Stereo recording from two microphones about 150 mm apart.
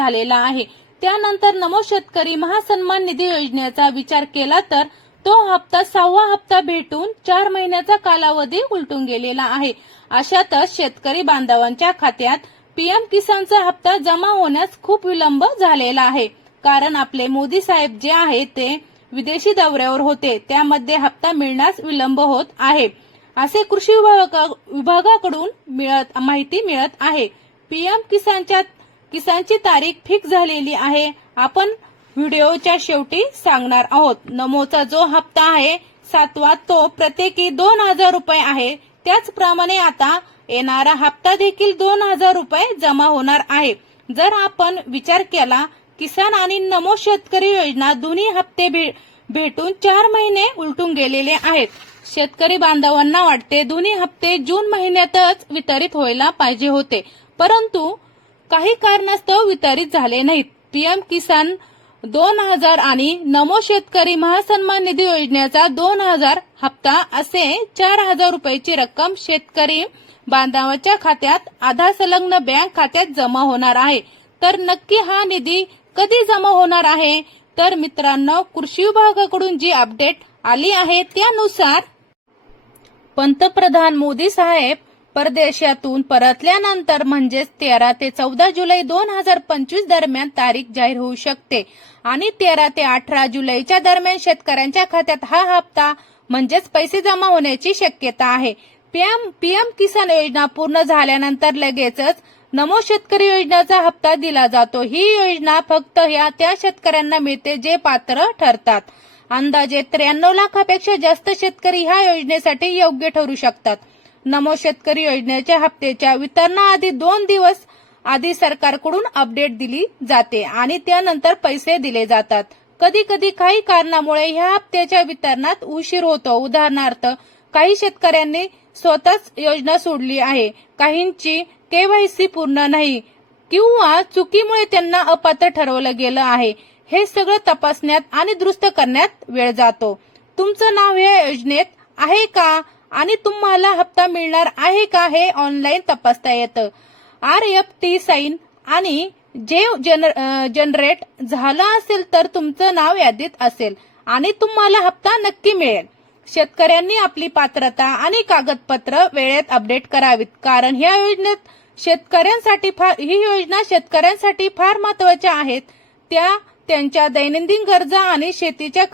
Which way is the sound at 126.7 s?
50° left (ahead or behind).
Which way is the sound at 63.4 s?
35° left (ahead or behind).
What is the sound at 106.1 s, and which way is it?
A woman's voice, 55° left (ahead or behind).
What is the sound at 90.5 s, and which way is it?
A woman's voice, 45° left (ahead or behind).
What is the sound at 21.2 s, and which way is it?
Speech, 40° left (ahead or behind).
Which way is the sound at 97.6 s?
55° left (ahead or behind).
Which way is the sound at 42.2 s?
45° left (ahead or behind).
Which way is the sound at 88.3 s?
45° left (ahead or behind).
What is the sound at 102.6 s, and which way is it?
A woman's voice, 45° left (ahead or behind).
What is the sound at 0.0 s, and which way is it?
A woman's voice, 35° left (ahead or behind).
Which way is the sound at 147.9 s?
45° left (ahead or behind).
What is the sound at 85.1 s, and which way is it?
A woman's voice, 55° left (ahead or behind).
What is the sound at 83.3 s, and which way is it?
A woman's voice, 45° left (ahead or behind).